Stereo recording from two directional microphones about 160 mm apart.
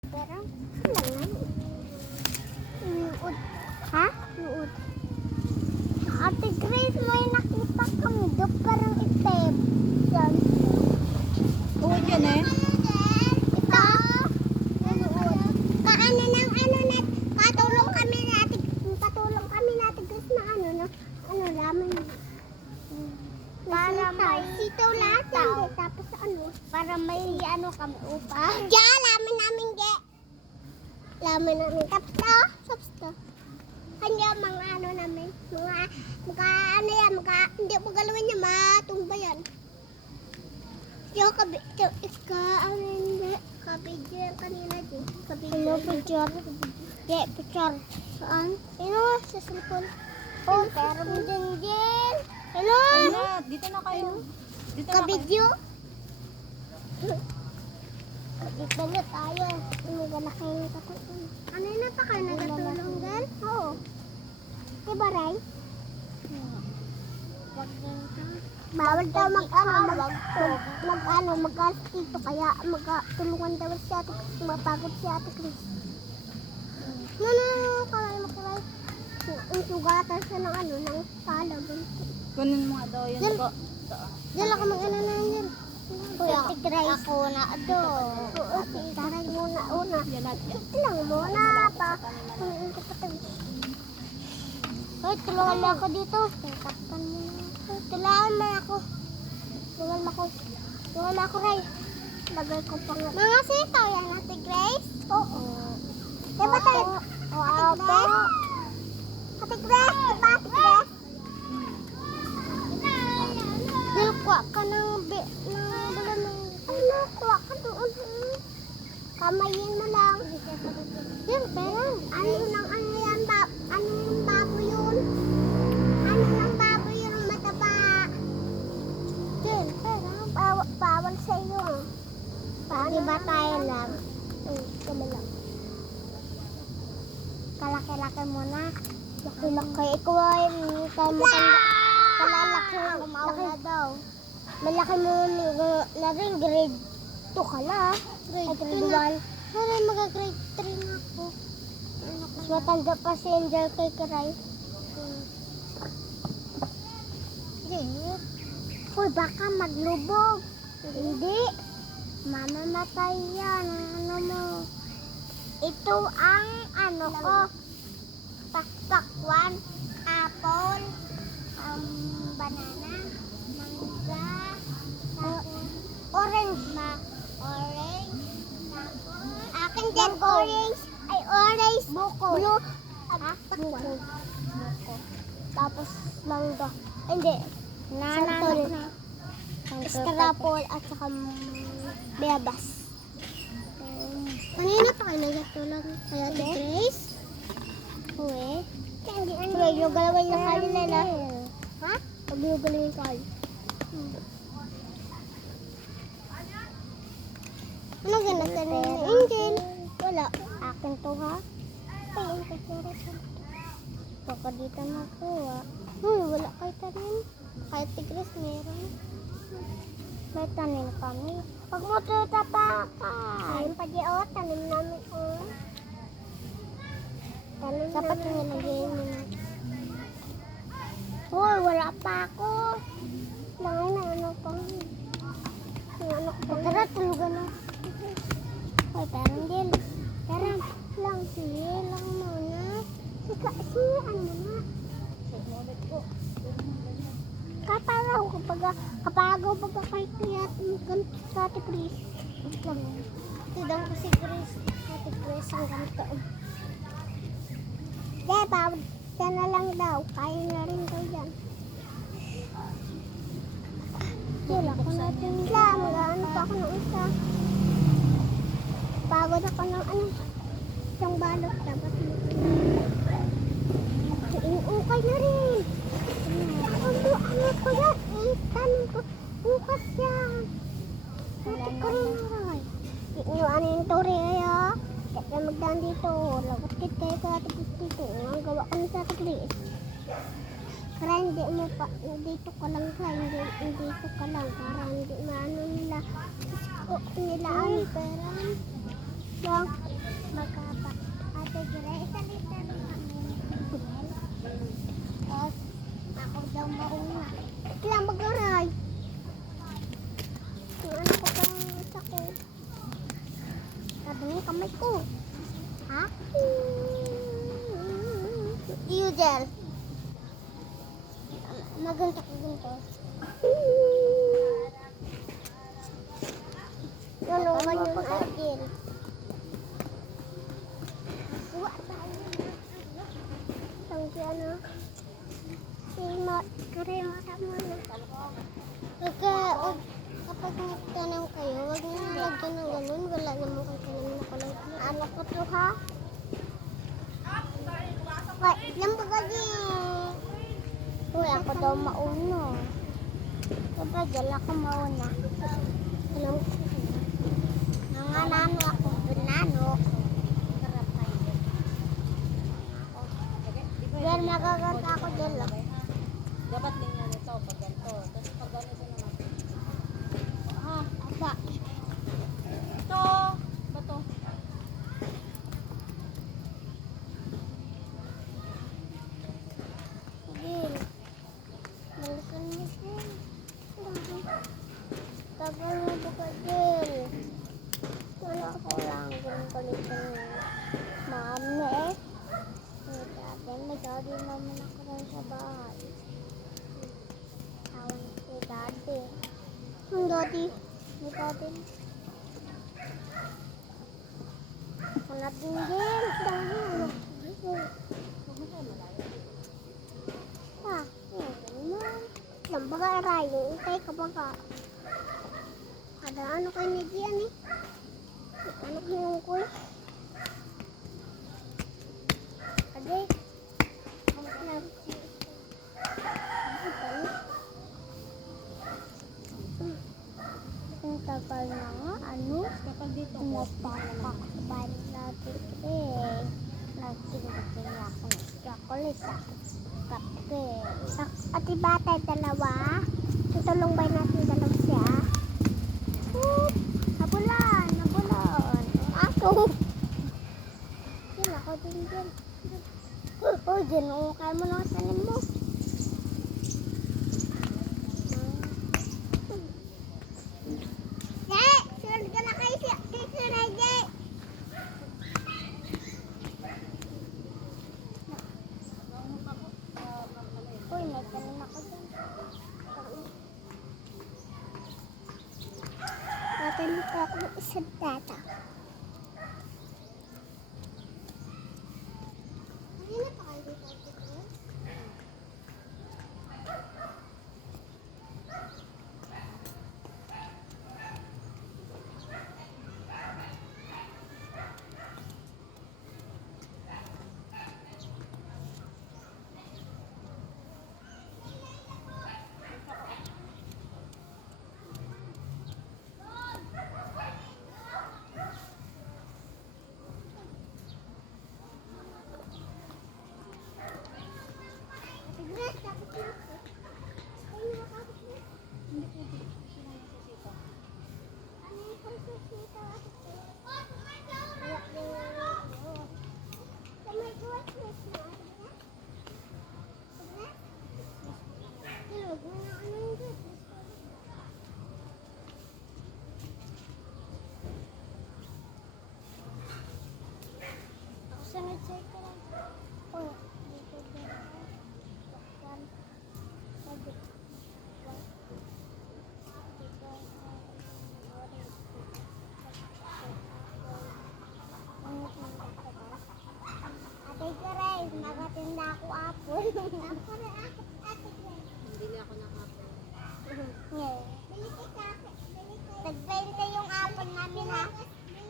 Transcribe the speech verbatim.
Pero, kailangan. Nuud. Ha? Nuud. Ate Grace, may nakita kami doon parang itim. Yan. Oo, yan eh. Ito. Nuud. Kaano ng ano na, katulong kami natin, katulong kami natin Grace na ano na, ano laman. Para may sitaw natin. Tapos ano, para may ano kami upa. Diyan, laman namin ge. Laman namin. Tapos to, tapos to. Kanya mga ano namin, mga, mga ano yan, mga, hindi mo galawin niya, matumba yan. Yo, kabi, yo, ika, ano hindi, kabidyo yan kanina din. Hello, picture. Di, picture. Saan? Ano, sa cellphone. Oh, pero mo din din. Hello? Ano, dito na kayo. Dito na kabidyo. Dito na tayo. Ano ba na kayo nagkatulong? Ano yun na pa kayo nagkatulong gan? Oo. Diba, Ray? Bawal daw mag-ano, mag-ano, mag-ano kaya mag-tulungan daw si Ate Chris, mapagod si Ate Chris. No, no, no, kaway mo, kaway. Ang sugatan siya ng ano, ng palag. Kunin mo nga daw yun po. Diyan ako mag-ano na yun. Ate Grace. Ako na doon. Oo, si Taray muna, una. Ito lang muna pa. Kung kapatid. Ay, tulungan mo ako dito. Takpan mo na ako. Tulungan mo ako. Tulungan mo ako. Tulungan mo ako, Ray. Lagay ko pa nga. Mga sitaw yan, Ate Grace? Oo. Diba tayo? Ate Grace? Ate Grace? Diba, Ate Grace? Nilukwa ka ng bulan ng... Ay, nilukwa ka doon. Kamayin mo lang. Yan, pero ano nang ano yan? Ano yung baboy yun? Ano nang baboy yun ang mataba? Yan, pero bawal sa iyo. Paano ba tayo lang? Ay, kama lang. Kalaki-laki muna. Laki-laki. Ikaw ay tayo mo kalalaki. Laki daw. Malaki mo na rin grade two ka na. Grade one. Pero mag-grade three na ako. Mas matanda pa si Angel kay Kiray. Uy, baka maglubog. Hindi. Mamamatay yan. Ano mo? Ito ang ano ko. Pakpakwan, apple, um, banana, mangga, orange ma. Orange. Akin din orange. Ay, orange. Buko. Blue. Ha? Buko. Buko. Tapos mangga. Hindi. Santol. Strapol at saka bayabas. Um, kanina pa kayo nagatulang kaya Ate Grace? Uwe. Pero yung galawin yung kali nila. Ha? Pag yung galawin yung kali. Hmm. Ano ganatan na yung Angel? Wala. Akin to ha? Ay, ang kasira to. Baka dito makuha. Uy, wala kayo tanin. Kahit tigres meron. May tanin kami. Pag mo ito tapakan. Ayun pa di o, tanim namin o. Tanim dapat namin. Dapat nilagay mo na. Uy, wala pa ako. Langay na ano pang. Ano ko. Tara, tulugan na. Uy, parang din. Tara, lang siya. Lang muna. Sika, siya, ano na. Kaparaw kapag kapagaw pa pa kahit kaya ganito sa Ate Chris. Ito lang. Ito daw kasi Chris. Ate Chris ang ganito. Diba? Yan na lang daw. Kaya na rin daw yan. Wala ko natin lang. Ano pa ako ng isa. Pagod ako ng ano. Isang balot. Dapat mo. Inuukay na rin. Ano, ano ko yan? Itanong ko. Bukas yan. Ate ko rin naray. Ano yung turi kaya? Kaya magdaan dito. Lagot kita ka Ate Chris dito. Ang gawa ko na sa Ate Chris. Para hindi mo pa, dito ka lang ka, hindi, dito ka lang. Para hindi maano nila, o, nila ano, pero, yung, baka pa, ate Gira, isa-lita rin kami. Tapos, ako daw mauna. Kailang mag-aray. Yung ano ko pang isa ko. Sabi niya kamay ko. Ha? Iyo, Jel. Maganto ko ganito. Tulungan yung akin. Buwa tayo. Tangki ano. Si Mat. Kaya matama na. Pagka, kapag magtanong kayo, huwag nyo nalagyan ng ganun. Wala naman kang tanong na kulang. Ano ko to ha? Wait, lang ba kasi? Uy, ako daw mauna. Kapag dyan ako mauna. Alam ko. Nanganano ako. Binano. Yan, magaganda ako dyan lang. Dapat tingnan nito pag ganito. Tapos pag ganito naman. Ha? Asa? Ito. Bato. Tagal mo buka din. Wala ko lang. Ganun palit ko. Mami eh. Dati may daddy naman ako rin sa bahay. Awan si daddy. Ang daddy. May daddy. Ako na din din. Dahil. Ha? Yan. Baga aray. Itay ka baga. Ada ano kayo ni Gian eh. Ano kayo ko eh. Ade. Ang lang. Ang tagal na nga. Ano? Kapag dito ko. Napakakabal natin eh. Nagsinagin niya ako ng chocolate sa kape. Ati batay dalawa. Tutulong ba natin dalawa siya? Oop! Nabulan! Nabulan! Ako! Yan ako din dyan. Uy, ganoon kayo mo ng salim mo. Jay! Sunod ka na kayo siya. Kay Sunay, Jay! Uy, may salim ako dyan. Tatanong ko ako ng isang data. Hindi na pa kayo dito ko? Sunod-sunod ka lang. Oh, dito din. One. Sabi. One. Dito. Ate Kiray, nagatinda ako apple. Ako na ako, Ate Kiray. Bili ako ng apple. Bili ka kape. Tag-twenty yung apple namin ha. Bili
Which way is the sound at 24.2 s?
45° left (ahead or behind).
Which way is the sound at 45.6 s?
5° left (ahead or behind).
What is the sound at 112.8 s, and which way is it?
Children playing, 5° right (ahead or behind).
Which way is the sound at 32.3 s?
25° left (ahead or behind).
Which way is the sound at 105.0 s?
Centre (ahead or behind).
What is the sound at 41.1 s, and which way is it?
A child's voice, 55° left (ahead or behind).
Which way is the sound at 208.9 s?
20° right (ahead or behind).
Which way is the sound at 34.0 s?
30° left (ahead or behind).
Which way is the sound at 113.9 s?
35° left (ahead or behind).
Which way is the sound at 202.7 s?
35° right (ahead or behind).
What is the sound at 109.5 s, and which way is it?
A child's voice, 5° right (ahead or behind).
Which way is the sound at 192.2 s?
10° left (ahead or behind).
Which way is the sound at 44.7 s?
15° right (ahead or behind).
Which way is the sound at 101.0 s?
5° right (ahead or behind).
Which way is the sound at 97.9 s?
5° right (ahead or behind).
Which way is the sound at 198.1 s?
Centre (ahead or behind).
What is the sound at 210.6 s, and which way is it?
Speech, 15° right (ahead or behind).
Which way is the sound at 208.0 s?
15° left (ahead or behind).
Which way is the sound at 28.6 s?
30° left (ahead or behind).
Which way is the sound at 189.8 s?
10° left (ahead or behind).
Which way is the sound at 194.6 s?
40° left (ahead or behind).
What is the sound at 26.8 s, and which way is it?
A child's voice, 5° left (ahead or behind).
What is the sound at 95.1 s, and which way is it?
Speech, 5° right (ahead or behind).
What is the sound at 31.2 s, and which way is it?
A child's voice, 25° left (ahead or behind).